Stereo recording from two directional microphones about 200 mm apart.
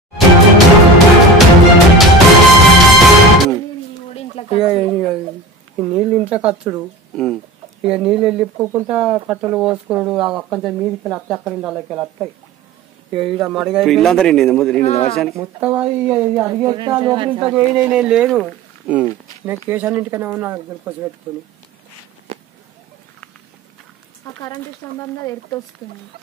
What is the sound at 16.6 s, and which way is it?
Speech, 25° right (ahead or behind).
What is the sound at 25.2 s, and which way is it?
Speech, 15° left (ahead or behind).